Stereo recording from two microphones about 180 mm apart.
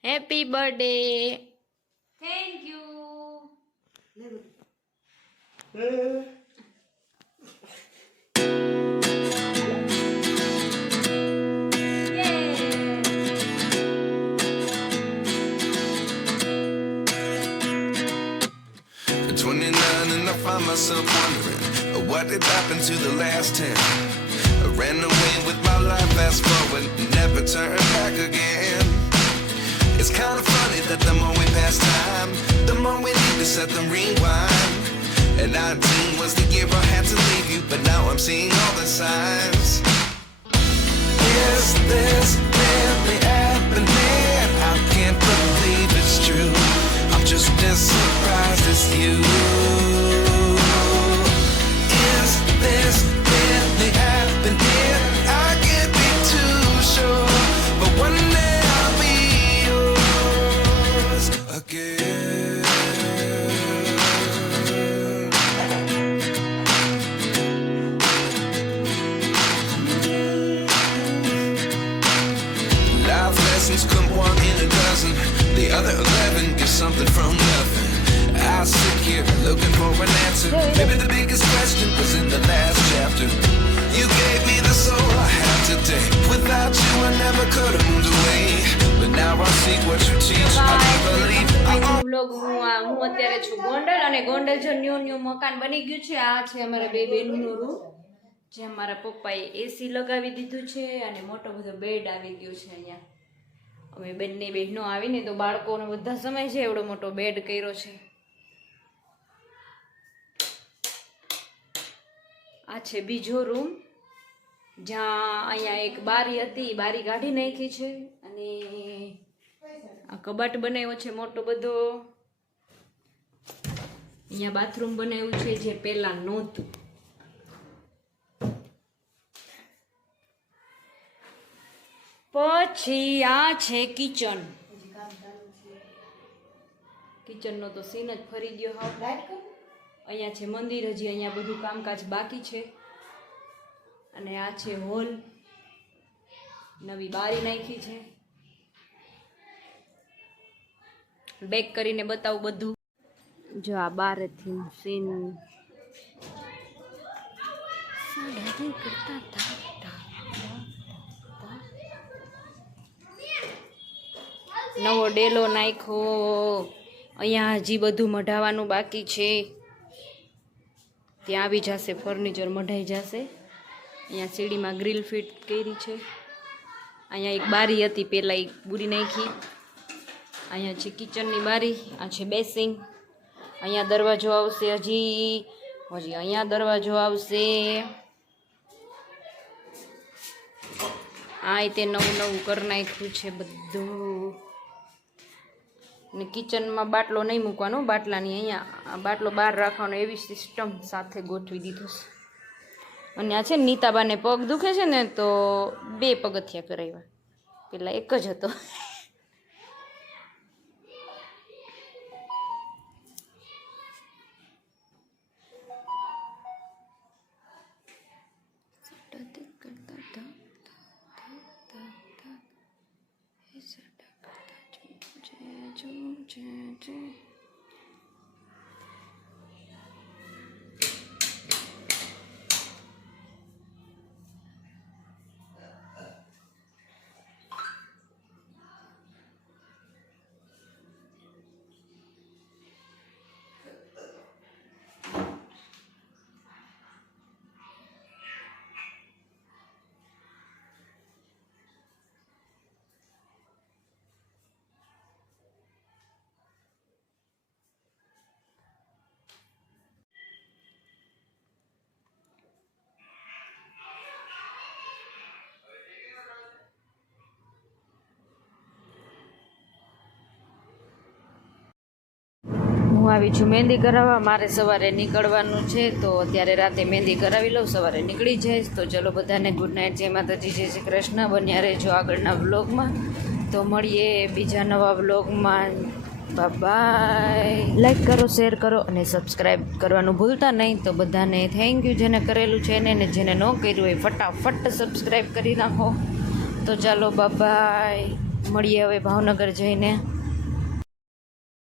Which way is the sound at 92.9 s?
5° left (ahead or behind).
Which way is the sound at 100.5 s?
15° left (ahead or behind).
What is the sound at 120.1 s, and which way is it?
Speech, 10° right (ahead or behind).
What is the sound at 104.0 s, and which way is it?
A woman's voice, 10° left (ahead or behind).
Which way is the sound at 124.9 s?
20° left (ahead or behind).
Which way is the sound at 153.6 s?
10° right (ahead or behind).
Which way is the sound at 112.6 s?
5° left (ahead or behind).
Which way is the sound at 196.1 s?
5° left (ahead or behind).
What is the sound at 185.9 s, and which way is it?
A woman's voice, centre (ahead or behind).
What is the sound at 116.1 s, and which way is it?
A woman's voice, 20° left (ahead or behind).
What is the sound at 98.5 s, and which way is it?
A woman's voice, 20° left (ahead or behind).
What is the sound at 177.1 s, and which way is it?
Speech, 5° left (ahead or behind).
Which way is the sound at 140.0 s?
30° left (ahead or behind).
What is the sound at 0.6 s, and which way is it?
Speech, 20° right (ahead or behind).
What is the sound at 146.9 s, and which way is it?
A woman's voice, 20° left (ahead or behind).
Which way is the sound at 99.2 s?
10° right (ahead or behind).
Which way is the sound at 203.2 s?
10° right (ahead or behind).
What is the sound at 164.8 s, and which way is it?
A woman's voice, 5° left (ahead or behind).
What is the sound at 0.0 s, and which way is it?
Speech, 5° right (ahead or behind).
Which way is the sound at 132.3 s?
5° right (ahead or behind).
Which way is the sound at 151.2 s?
5° left (ahead or behind).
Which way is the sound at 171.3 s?
5° left (ahead or behind).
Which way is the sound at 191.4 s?
Centre (ahead or behind).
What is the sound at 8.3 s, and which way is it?
Music, centre (ahead or behind).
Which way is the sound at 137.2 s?
25° left (ahead or behind).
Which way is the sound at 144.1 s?
15° left (ahead or behind).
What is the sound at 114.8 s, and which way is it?
A woman's voice, 5° left (ahead or behind).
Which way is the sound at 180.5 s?
5° left (ahead or behind).